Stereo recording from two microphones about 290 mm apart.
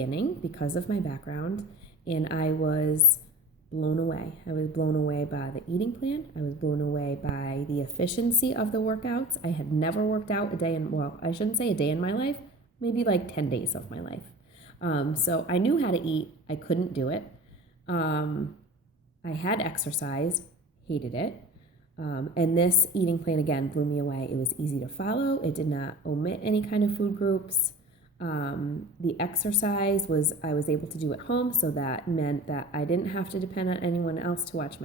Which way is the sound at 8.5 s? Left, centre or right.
Left.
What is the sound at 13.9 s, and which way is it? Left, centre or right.
Speech, centre.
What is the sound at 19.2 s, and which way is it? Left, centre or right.
A woman's voice, left.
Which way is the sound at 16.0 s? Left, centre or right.
Centre.